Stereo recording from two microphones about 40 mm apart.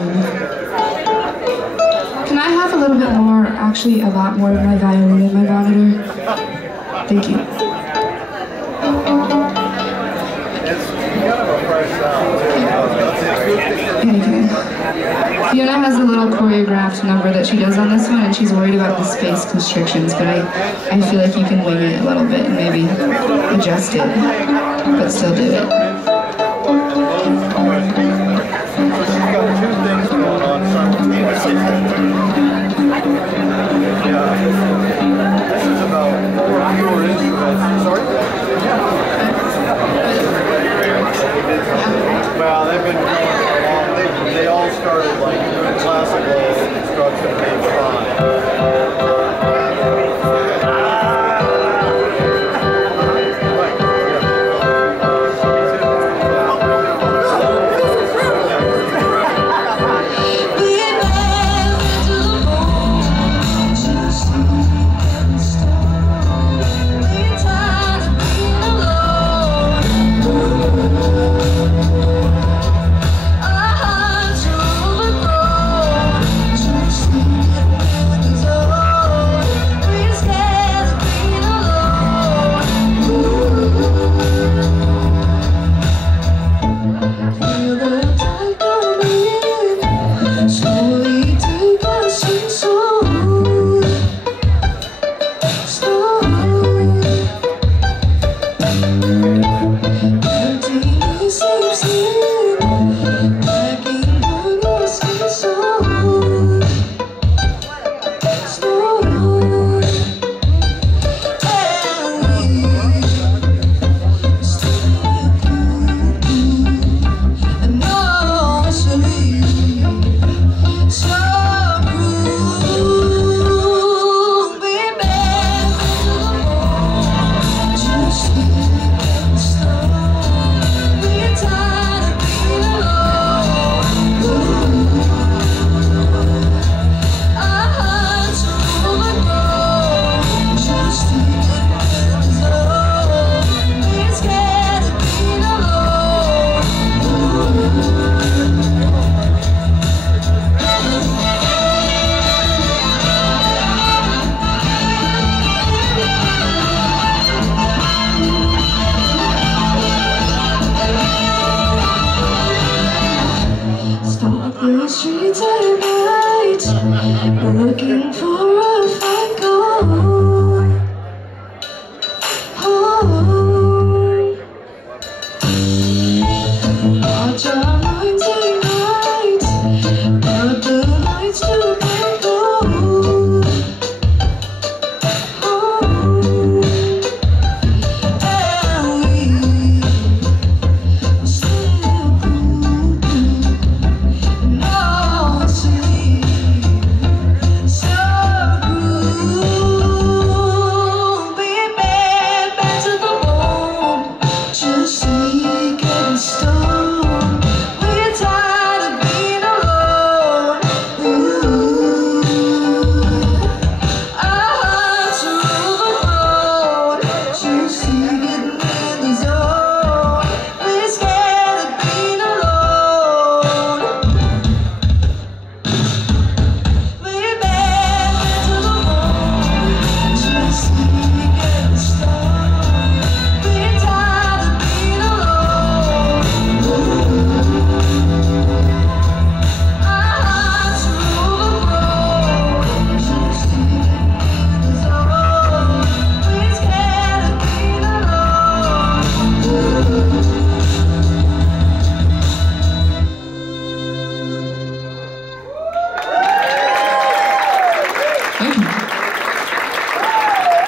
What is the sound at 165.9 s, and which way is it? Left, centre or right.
Music, left.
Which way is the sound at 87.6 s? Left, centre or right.
Left.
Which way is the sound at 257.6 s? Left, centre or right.
Centre.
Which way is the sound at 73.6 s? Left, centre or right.
Left.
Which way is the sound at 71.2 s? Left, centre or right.
Left.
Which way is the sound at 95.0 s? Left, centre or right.
Left.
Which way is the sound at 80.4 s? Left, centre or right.
Left.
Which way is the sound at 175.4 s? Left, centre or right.
Left.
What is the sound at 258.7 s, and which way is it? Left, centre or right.
Applause, centre.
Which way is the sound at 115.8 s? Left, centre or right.
Left.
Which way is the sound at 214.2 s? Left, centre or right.
Left.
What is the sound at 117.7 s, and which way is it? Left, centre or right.
Music, left.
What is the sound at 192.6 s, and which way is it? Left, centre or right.
Music, left.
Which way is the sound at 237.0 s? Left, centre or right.
Left.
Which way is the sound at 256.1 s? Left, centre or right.
Centre.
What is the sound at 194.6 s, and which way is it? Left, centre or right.
Music, left.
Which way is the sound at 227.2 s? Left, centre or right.
Left.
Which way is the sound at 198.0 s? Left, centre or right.
Left.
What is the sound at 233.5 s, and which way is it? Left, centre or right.
Music, left.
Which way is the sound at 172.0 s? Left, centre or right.
Left.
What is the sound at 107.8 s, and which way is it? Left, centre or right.
Music, left.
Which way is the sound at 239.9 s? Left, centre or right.
Left.